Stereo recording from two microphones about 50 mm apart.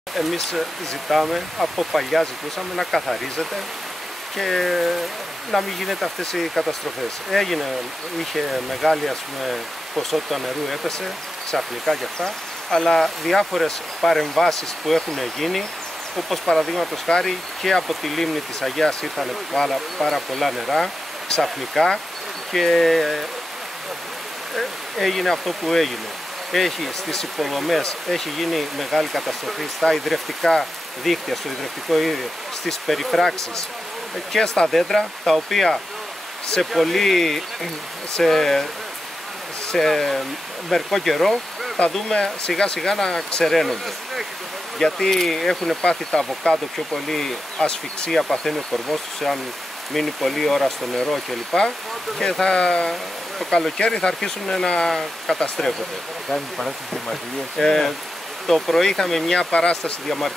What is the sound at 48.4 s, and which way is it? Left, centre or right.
Speech, centre.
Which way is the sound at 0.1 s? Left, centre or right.
Centre.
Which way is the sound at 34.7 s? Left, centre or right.
Centre.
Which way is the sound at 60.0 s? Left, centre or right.
Centre.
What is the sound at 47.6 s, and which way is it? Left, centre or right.
Speech, centre.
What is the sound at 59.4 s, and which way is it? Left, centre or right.
Speech, centre.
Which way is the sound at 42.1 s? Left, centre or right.
Centre.